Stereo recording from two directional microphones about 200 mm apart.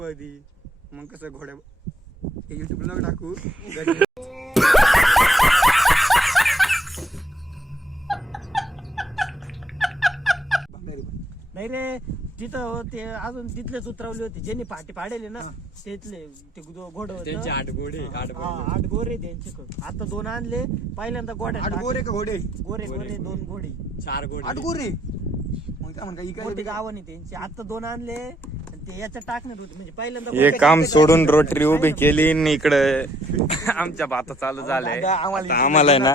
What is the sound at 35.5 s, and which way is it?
A man's voice, 45° left (ahead or behind).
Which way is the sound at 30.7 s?
15° left (ahead or behind).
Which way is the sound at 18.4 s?
35° right (ahead or behind).